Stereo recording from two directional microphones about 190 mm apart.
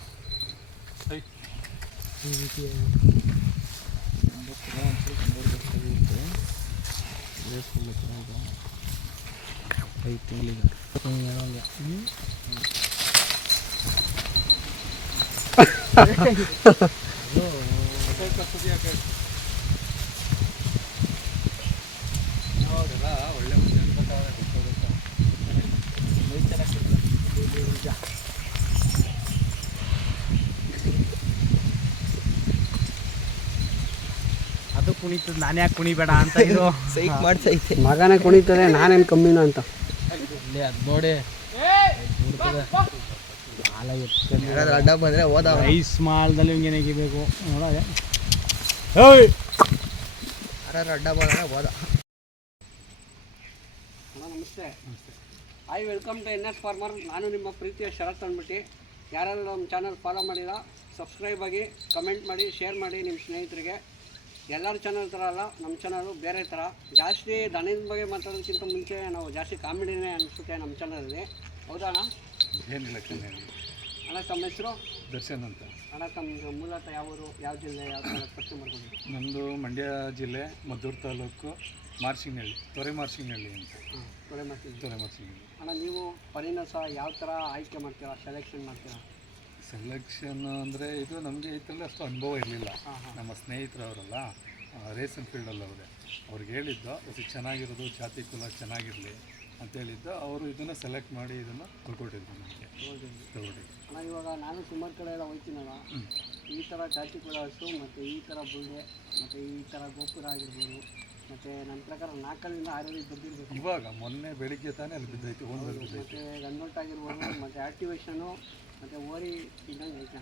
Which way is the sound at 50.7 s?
55° left (ahead or behind).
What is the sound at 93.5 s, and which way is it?
Speech, 10° left (ahead or behind).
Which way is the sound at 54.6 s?
30° left (ahead or behind).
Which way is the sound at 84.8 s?
20° left (ahead or behind).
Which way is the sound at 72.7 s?
15° left (ahead or behind).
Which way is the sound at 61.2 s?
25° left (ahead or behind).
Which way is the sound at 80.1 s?
15° left (ahead or behind).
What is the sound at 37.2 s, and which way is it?
Speech, 30° left (ahead or behind).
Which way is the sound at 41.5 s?
35° left (ahead or behind).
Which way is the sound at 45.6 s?
40° left (ahead or behind).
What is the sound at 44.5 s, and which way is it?
Speech, 70° left (ahead or behind).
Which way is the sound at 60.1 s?
25° left (ahead or behind).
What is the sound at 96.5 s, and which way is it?
Speech, 15° left (ahead or behind).